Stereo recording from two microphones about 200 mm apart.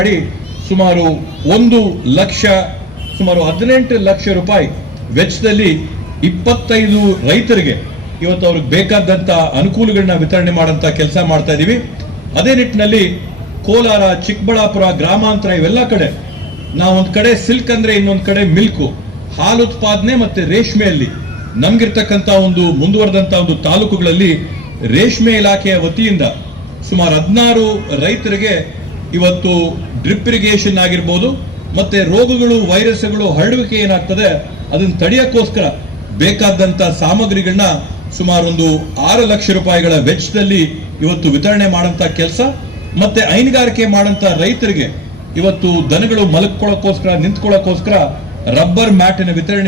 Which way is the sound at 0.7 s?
60° right (ahead or behind).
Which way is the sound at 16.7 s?
60° right (ahead or behind).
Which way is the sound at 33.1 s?
55° right (ahead or behind).